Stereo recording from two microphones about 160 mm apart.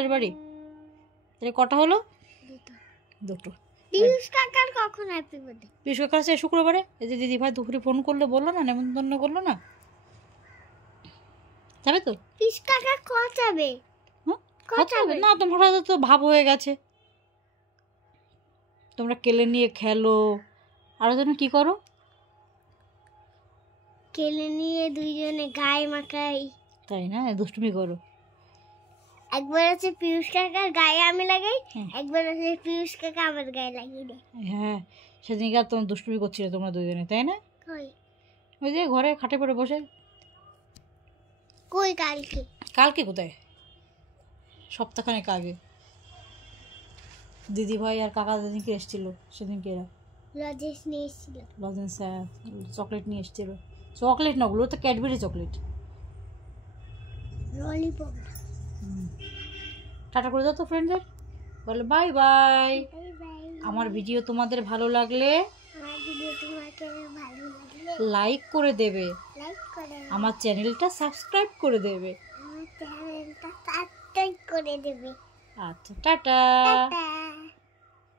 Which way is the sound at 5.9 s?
40° right (ahead or behind).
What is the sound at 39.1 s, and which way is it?
Speech, 40° right (ahead or behind).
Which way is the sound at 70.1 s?
40° right (ahead or behind).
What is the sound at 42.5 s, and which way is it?
A woman's voice, 45° right (ahead or behind).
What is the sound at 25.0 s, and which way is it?
Speech, 15° left (ahead or behind).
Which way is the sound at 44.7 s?
55° right (ahead or behind).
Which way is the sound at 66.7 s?
20° left (ahead or behind).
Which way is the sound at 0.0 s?
35° right (ahead or behind).